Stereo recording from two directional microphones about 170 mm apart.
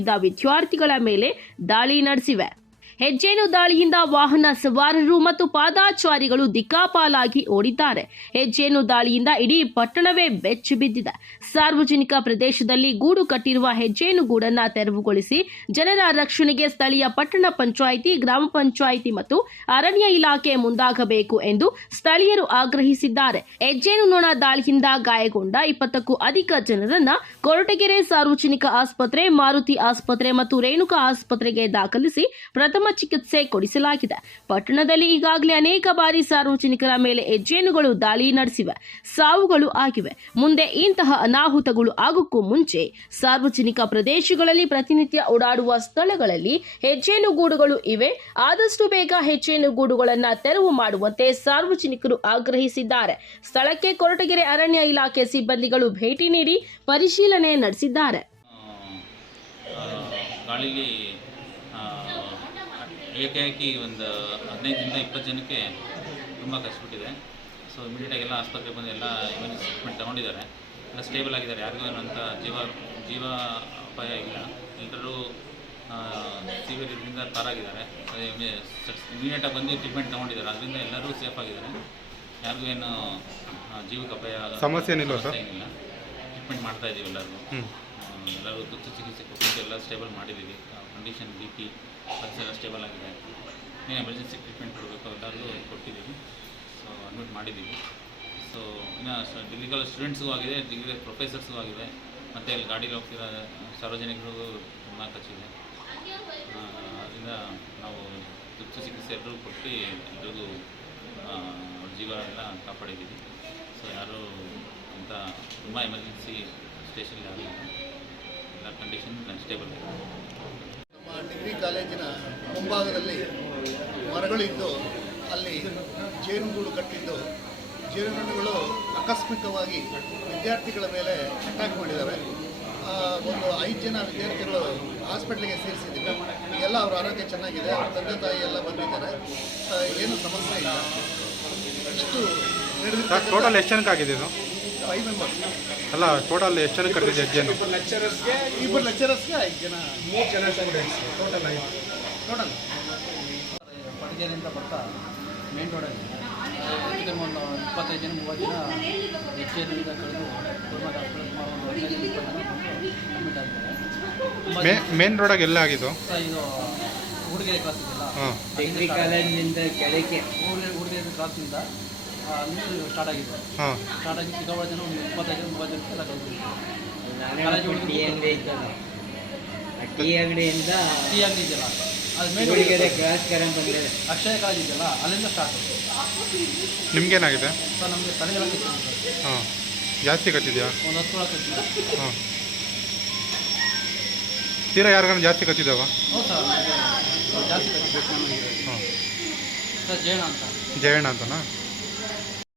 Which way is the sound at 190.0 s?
Centre (ahead or behind).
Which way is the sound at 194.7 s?
5° left (ahead or behind).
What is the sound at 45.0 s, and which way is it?
A woman's voice, 15° left (ahead or behind).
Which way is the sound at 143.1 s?
Centre (ahead or behind).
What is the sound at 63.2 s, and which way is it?
A man's voice, centre (ahead or behind).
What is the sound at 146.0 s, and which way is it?
Speech, centre (ahead or behind).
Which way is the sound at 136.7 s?
Centre (ahead or behind).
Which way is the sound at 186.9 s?
Centre (ahead or behind).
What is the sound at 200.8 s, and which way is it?
Speech, 5° left (ahead or behind).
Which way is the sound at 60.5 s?
Centre (ahead or behind).